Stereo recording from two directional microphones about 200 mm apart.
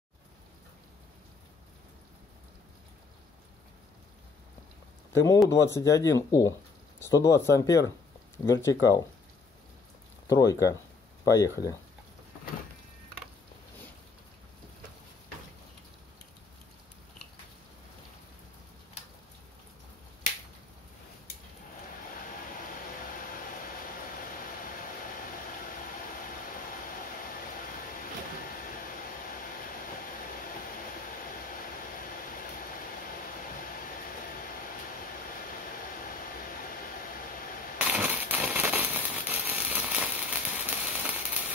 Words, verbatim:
ТМУ двадцать один У. сто двадцать ампер. Вертикал. Тройка. Поехали.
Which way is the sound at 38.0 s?
10° right (ahead or behind).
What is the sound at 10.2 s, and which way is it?
Speech, 15° left (ahead or behind).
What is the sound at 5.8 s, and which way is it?
Speech, 15° left (ahead or behind).